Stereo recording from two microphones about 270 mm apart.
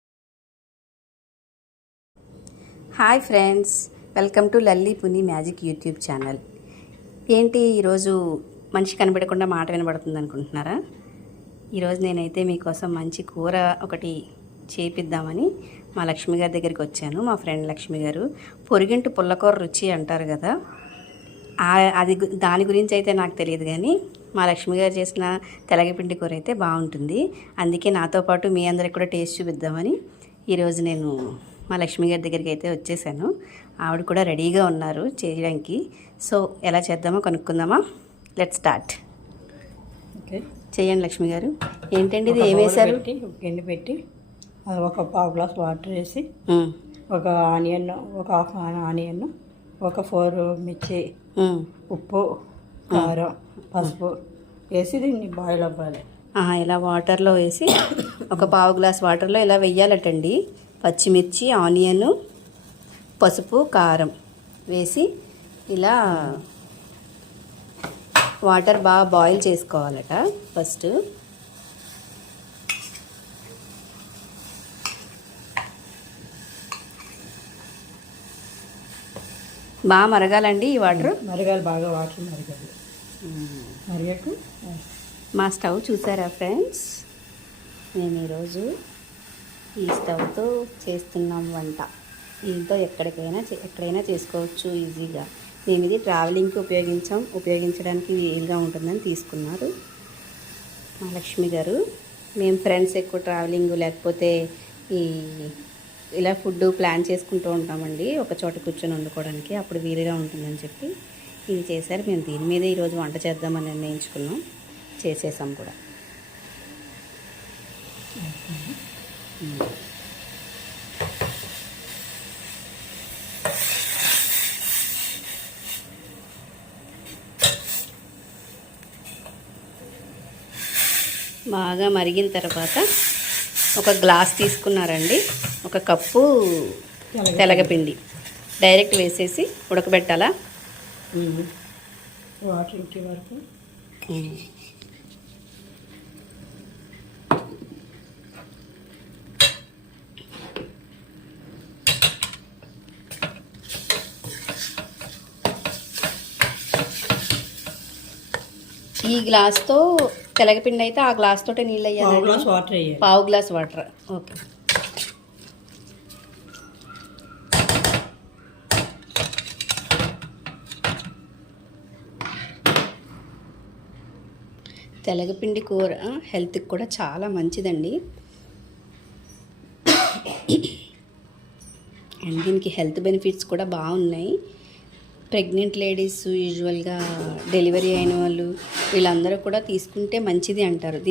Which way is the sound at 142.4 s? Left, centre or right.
Left.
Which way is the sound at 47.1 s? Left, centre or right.
Right.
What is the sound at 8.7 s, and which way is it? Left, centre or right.
A woman's voice, centre.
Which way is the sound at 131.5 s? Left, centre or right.
Centre.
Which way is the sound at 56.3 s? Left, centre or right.
Centre.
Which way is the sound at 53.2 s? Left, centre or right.
Right.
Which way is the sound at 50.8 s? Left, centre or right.
Centre.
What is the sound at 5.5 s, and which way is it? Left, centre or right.
A woman's voice, centre.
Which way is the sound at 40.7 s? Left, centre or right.
Centre.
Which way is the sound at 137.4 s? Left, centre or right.
Centre.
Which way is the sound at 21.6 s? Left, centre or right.
Centre.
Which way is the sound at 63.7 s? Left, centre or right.
Centre.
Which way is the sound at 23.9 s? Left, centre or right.
Centre.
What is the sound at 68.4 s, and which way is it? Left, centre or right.
Speech, centre.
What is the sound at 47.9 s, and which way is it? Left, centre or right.
A woman's voice, right.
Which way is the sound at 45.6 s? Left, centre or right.
Right.